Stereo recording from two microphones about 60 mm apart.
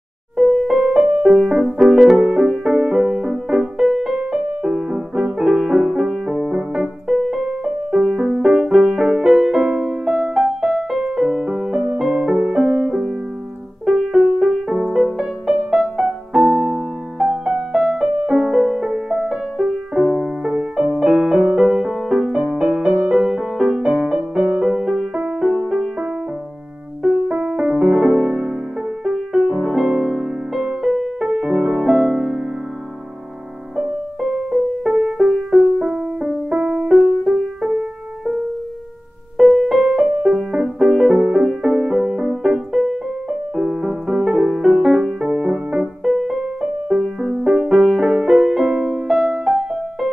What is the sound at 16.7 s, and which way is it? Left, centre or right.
Music, centre.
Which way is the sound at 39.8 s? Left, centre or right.
Centre.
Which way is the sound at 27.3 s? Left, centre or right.
Centre.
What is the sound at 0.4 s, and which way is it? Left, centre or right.
Music, centre.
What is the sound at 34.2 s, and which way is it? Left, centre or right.
Music, centre.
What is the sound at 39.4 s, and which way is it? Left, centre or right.
Music, centre.